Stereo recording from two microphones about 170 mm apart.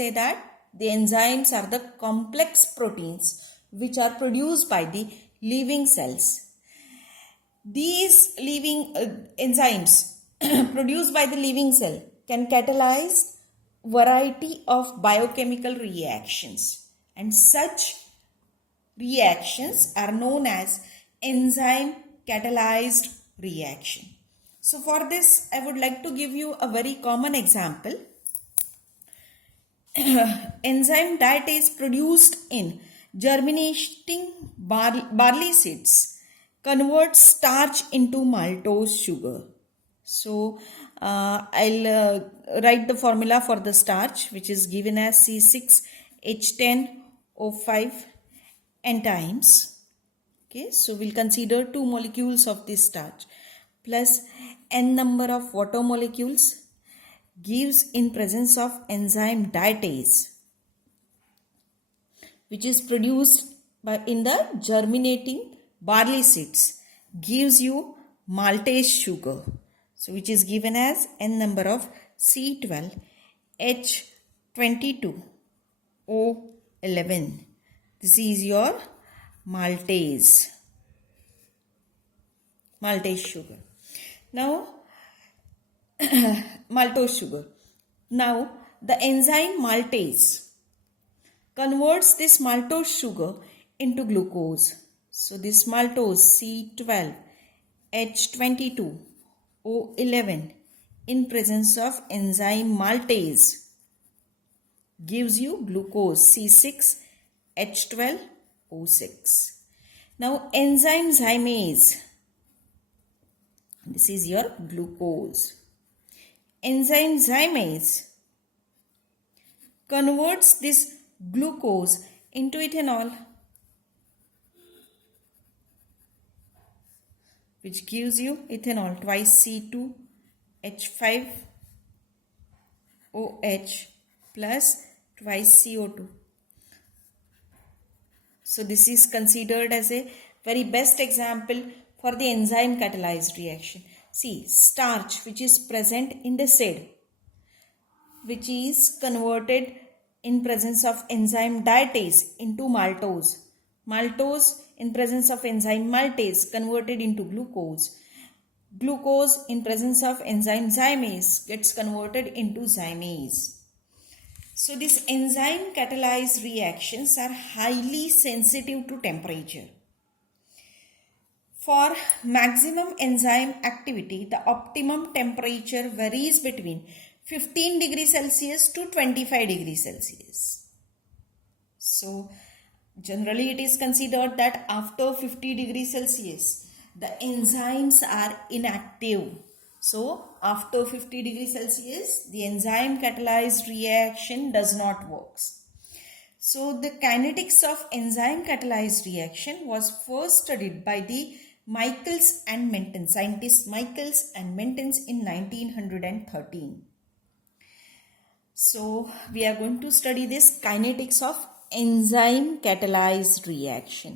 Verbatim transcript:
say that the enzymes are the complex proteins which are produced by the living cells. These living uh, enzymes produced by the living cell can catalyze variety of biochemical reactions, and such reactions are known as enzyme catalyzed reaction. So for this, I would like to give you a very common example. Enzyme that is produced in germinating bar barley seeds converts starch into maltose sugar. So uh, I'll uh, write the formula for the starch, which is given as C six H ten O five N times. Okay, so we'll consider two molecules of this starch plus n number of water molecules gives in presence of enzyme dietase, which is produced by in the germinating barley seeds, gives you maltase sugar. So which is given as n number of C twelve H twenty-two O eleven. This is your maltase, maltase sugar. Now, maltose sugar. Now, the enzyme maltase converts this maltose sugar into glucose. So, this maltose C twelve H twenty-two O eleven in presence of enzyme maltase gives you glucose C six H twelve O six. Now, enzyme zymase, this is your glucose. Enzyme zymase converts this glucose into ethanol, which gives you ethanol twice C two H five O H plus twice C O two. So this is considered as a very best example for the enzyme catalyzed reaction. See, starch which is present in the seed, which is converted in presence of enzyme dietase into maltose. Maltose in presence of enzyme maltase converted into glucose. Glucose in presence of enzyme zymase gets converted into zymase. So these enzyme catalyzed reactions are highly sensitive to temperature. For maximum enzyme activity, the optimum temperature varies between fifteen degrees Celsius to twenty-five degrees Celsius. So generally it is considered that after fifty degrees Celsius, the enzymes are inactive. So after fifty degrees Celsius, the enzyme catalyzed reaction does not work. So the kinetics of enzyme catalyzed reaction was first studied by the Michaels and Menton, scientists Michaels and Menton in nineteen thirteen. So we are going to study this kinetics of enzyme catalyzed reaction.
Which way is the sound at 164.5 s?
50° left (ahead or behind).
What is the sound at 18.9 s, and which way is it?
A woman's voice, 40° left (ahead or behind).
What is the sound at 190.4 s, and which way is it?
A woman's voice, 45° left (ahead or behind).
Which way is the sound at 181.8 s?
55° left (ahead or behind).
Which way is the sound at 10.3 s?
40° left (ahead or behind).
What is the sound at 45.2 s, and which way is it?
A woman's voice, 40° left (ahead or behind).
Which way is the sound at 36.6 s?
40° left (ahead or behind).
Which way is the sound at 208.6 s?
50° left (ahead or behind).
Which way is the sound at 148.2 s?
30° left (ahead or behind).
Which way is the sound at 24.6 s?
45° left (ahead or behind).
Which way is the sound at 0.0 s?
35° left (ahead or behind).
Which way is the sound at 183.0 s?
55° left (ahead or behind).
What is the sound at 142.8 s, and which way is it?
A woman's voice, 40° left (ahead or behind).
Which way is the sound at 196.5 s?
55° left (ahead or behind).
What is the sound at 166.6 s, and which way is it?
A woman's voice, 50° left (ahead or behind).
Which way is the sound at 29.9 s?
40° left (ahead or behind).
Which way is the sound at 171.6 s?
55° left (ahead or behind).